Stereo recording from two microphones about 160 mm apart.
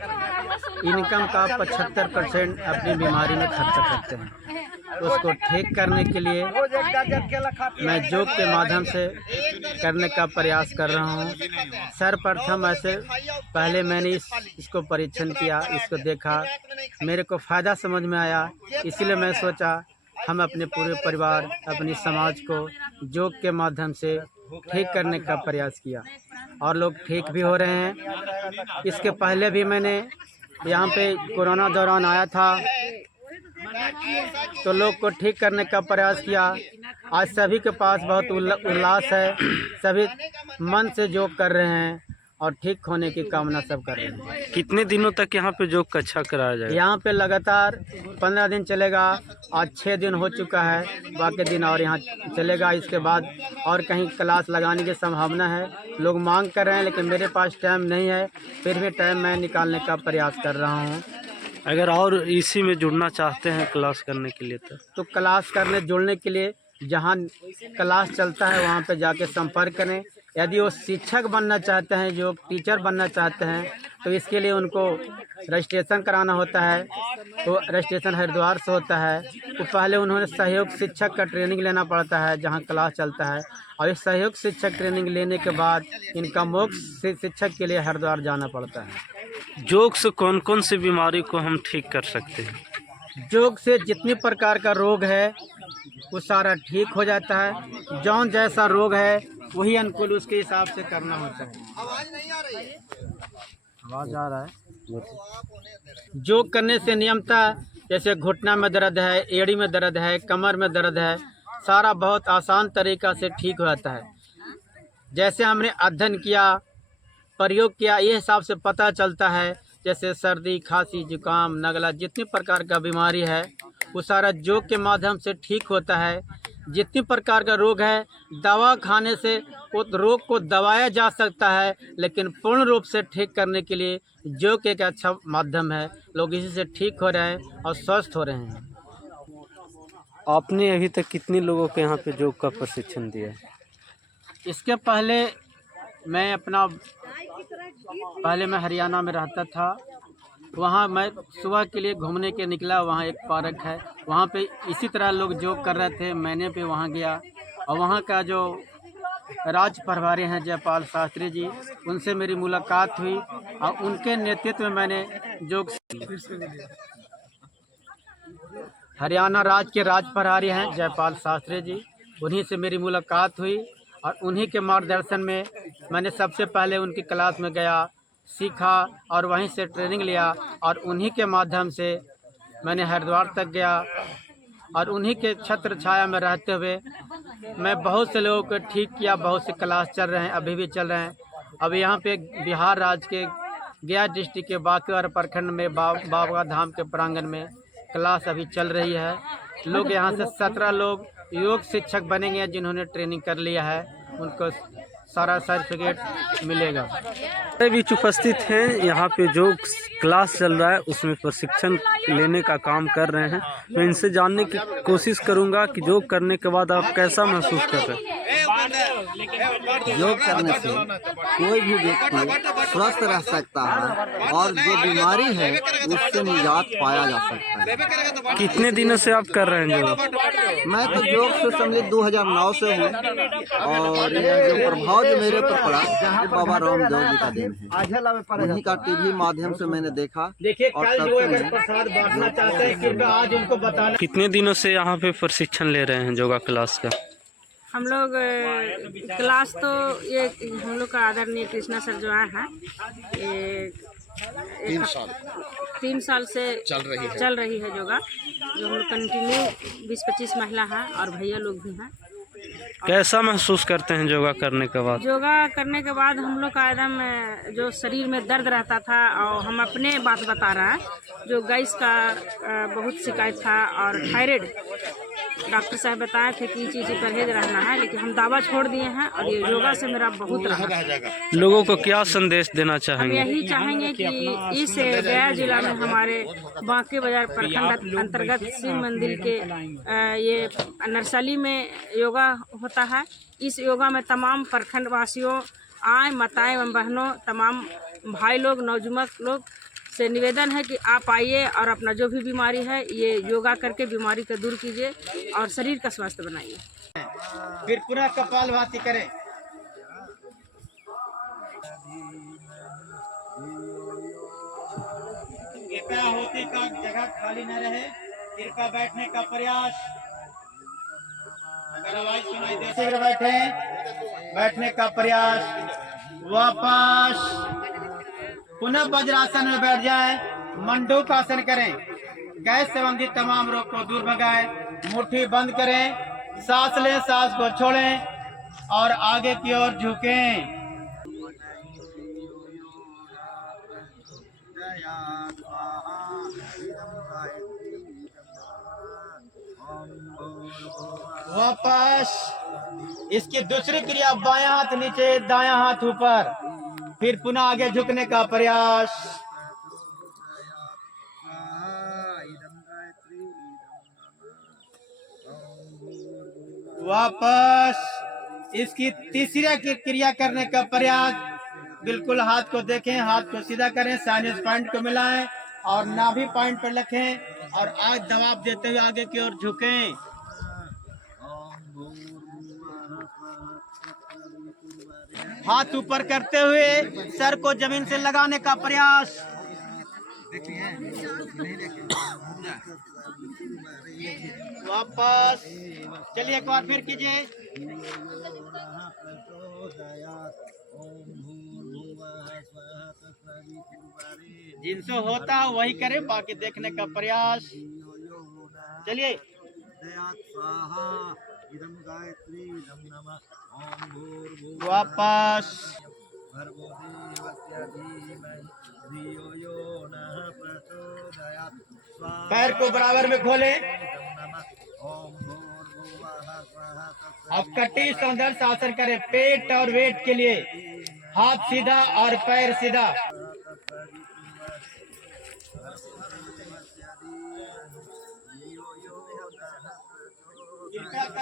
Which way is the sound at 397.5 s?
Centre (ahead or behind).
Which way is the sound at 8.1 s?
20° right (ahead or behind).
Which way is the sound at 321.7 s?
40° left (ahead or behind).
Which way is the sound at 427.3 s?
75° right (ahead or behind).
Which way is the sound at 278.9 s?
15° right (ahead or behind).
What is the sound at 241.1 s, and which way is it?
Speech, 65° left (ahead or behind).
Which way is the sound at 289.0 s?
60° right (ahead or behind).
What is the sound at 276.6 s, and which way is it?
Speech, 25° right (ahead or behind).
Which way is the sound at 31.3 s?
30° right (ahead or behind).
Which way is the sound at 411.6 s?
25° right (ahead or behind).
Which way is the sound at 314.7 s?
35° left (ahead or behind).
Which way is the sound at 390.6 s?
80° left.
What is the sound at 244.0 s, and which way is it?
Speech, 10° right (ahead or behind).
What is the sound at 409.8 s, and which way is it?
Speech, 35° right (ahead or behind).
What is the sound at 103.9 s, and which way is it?
Speech, 10° right (ahead or behind).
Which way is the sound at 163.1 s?
35° right (ahead or behind).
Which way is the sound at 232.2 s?
45° right (ahead or behind).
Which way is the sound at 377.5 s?
90° right.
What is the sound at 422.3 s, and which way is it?
A man's voice, 65° right (ahead or behind).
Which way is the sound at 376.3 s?
45° right (ahead or behind).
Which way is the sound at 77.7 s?
25° right (ahead or behind).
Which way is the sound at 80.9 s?
10° right (ahead or behind).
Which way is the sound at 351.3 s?
70° right (ahead or behind).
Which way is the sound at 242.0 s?
50° left (ahead or behind).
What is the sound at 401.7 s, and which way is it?
Music, 35° right (ahead or behind).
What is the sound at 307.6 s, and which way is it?
A man's voice, 90° right.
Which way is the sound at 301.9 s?
20° right (ahead or behind).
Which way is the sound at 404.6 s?
90° right.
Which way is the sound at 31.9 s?
20° right (ahead or behind).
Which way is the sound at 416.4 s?
30° left (ahead or behind).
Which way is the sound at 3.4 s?
20° left (ahead or behind).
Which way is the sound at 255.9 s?
25° right (ahead or behind).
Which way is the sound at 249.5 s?
25° right (ahead or behind).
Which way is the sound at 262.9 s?
15° right (ahead or behind).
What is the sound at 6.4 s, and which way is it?
Speech, 15° left (ahead or behind).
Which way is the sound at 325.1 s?
20° right (ahead or behind).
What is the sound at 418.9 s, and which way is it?
Music, 35° left (ahead or behind).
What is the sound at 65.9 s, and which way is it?
Speech, 15° right (ahead or behind).